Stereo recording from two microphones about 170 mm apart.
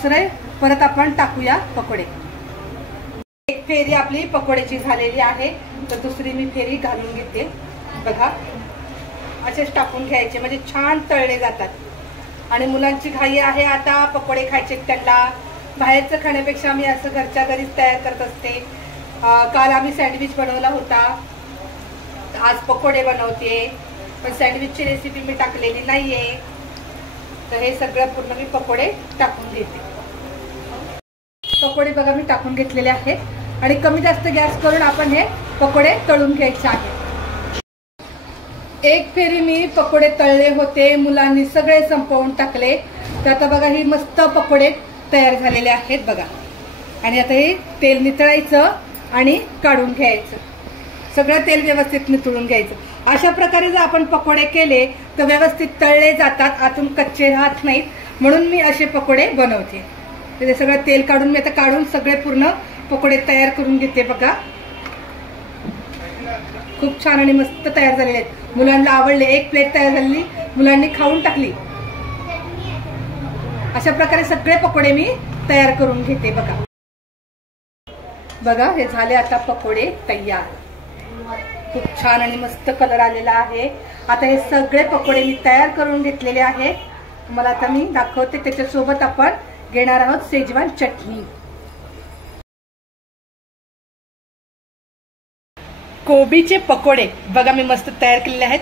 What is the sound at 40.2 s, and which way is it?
Speech, 90° left.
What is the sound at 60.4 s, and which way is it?
A woman's voice, 70° left (ahead or behind).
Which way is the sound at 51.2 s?
50° left (ahead or behind).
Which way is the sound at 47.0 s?
65° left (ahead or behind).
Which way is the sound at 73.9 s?
90° left.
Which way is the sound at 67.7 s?
85° left.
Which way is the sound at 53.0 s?
50° left (ahead or behind).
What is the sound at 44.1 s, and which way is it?
A woman's voice, 90° left.